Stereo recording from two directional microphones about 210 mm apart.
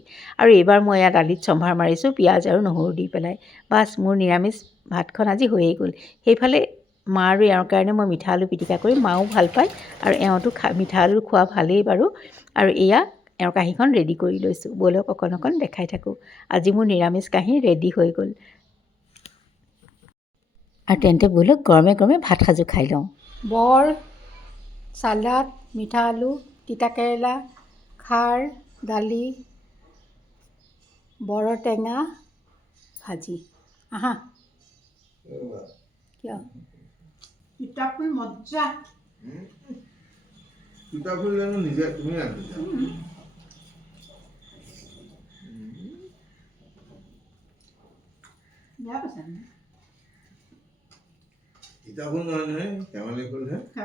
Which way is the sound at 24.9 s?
5° left (ahead or behind).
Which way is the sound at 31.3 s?
5° left (ahead or behind).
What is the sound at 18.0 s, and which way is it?
A woman's voice, centre (ahead or behind).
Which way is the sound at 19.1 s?
30° left (ahead or behind).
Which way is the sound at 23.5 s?
5° left (ahead or behind).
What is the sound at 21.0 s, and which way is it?
A woman's voice, 20° left (ahead or behind).